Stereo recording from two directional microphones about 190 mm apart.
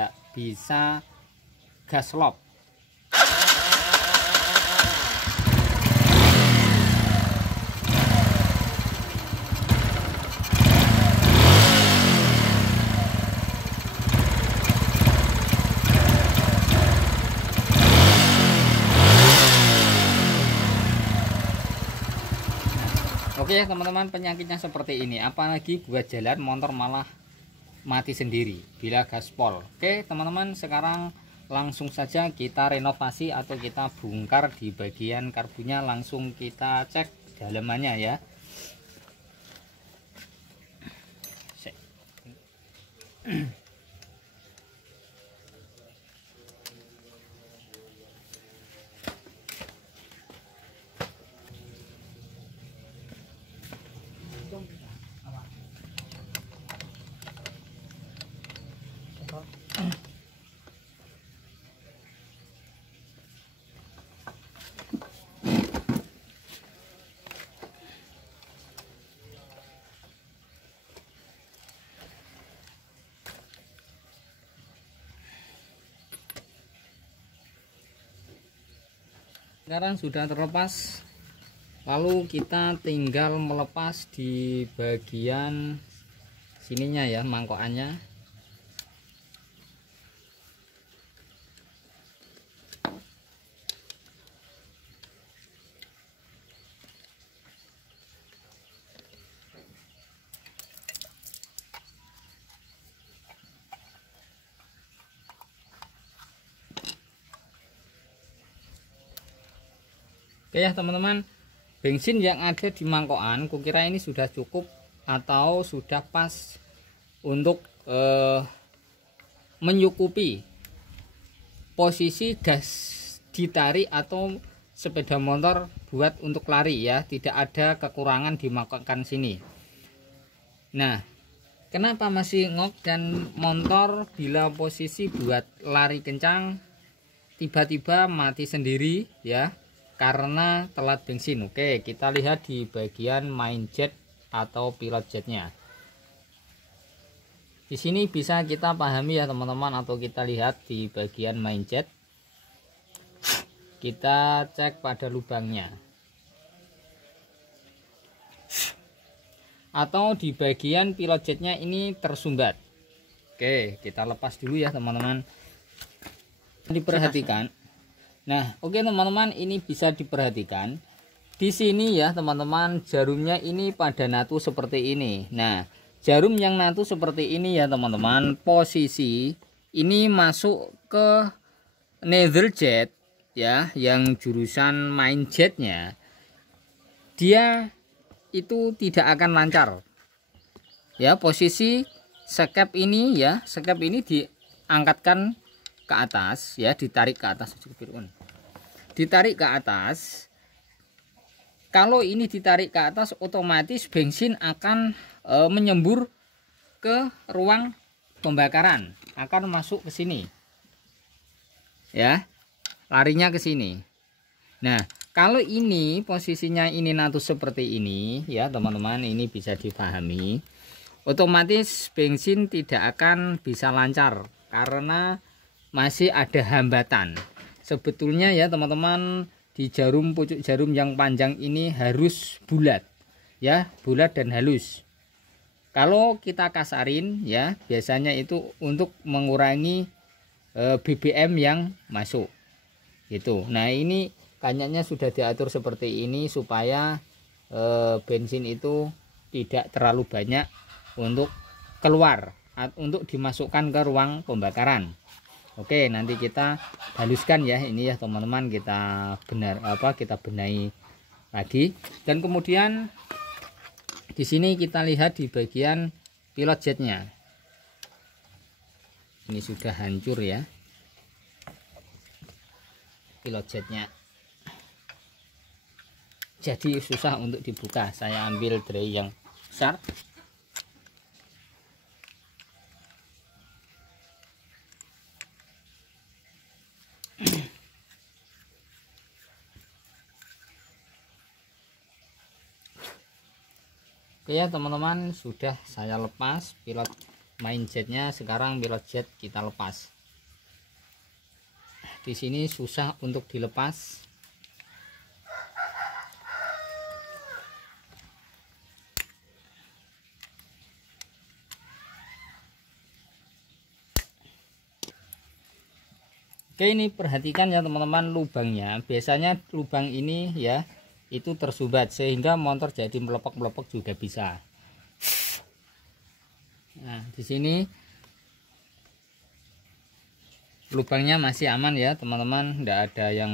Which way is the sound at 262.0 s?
50° left (ahead or behind).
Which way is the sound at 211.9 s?
55° left (ahead or behind).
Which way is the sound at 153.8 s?
30° left (ahead or behind).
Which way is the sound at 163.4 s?
50° left (ahead or behind).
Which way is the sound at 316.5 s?
35° left (ahead or behind).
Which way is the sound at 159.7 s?
35° left (ahead or behind).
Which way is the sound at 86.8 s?
45° left (ahead or behind).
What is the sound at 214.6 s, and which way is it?
Speech, 60° left (ahead or behind).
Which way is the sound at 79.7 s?
55° left (ahead or behind).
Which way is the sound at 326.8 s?
45° left (ahead or behind).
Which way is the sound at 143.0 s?
30° left (ahead or behind).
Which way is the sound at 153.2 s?
20° left (ahead or behind).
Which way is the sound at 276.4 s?
45° left (ahead or behind).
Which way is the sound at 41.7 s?
45° left (ahead or behind).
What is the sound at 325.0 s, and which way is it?
Hiss, 35° left (ahead or behind).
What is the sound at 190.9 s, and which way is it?
Speech, 65° left (ahead or behind).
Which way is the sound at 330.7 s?
55° left (ahead or behind).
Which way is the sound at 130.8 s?
50° left (ahead or behind).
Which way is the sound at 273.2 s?
40° left (ahead or behind).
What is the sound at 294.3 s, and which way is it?
Speech, 20° left (ahead or behind).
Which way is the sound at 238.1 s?
45° left (ahead or behind).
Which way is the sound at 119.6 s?
40° left (ahead or behind).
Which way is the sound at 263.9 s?
45° left (ahead or behind).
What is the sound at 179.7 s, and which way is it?
Speech, 75° left (ahead or behind).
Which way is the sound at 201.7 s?
55° left (ahead or behind).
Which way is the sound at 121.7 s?
40° left (ahead or behind).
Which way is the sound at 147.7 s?
20° left (ahead or behind).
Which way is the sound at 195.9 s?
60° left (ahead or behind).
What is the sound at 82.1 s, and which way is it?
Speech, 45° left (ahead or behind).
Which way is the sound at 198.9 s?
60° left (ahead or behind).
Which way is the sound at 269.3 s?
60° left (ahead or behind).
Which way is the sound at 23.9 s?
45° left (ahead or behind).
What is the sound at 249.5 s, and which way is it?
Speech, 45° left (ahead or behind).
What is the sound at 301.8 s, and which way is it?
Speech, 40° left (ahead or behind).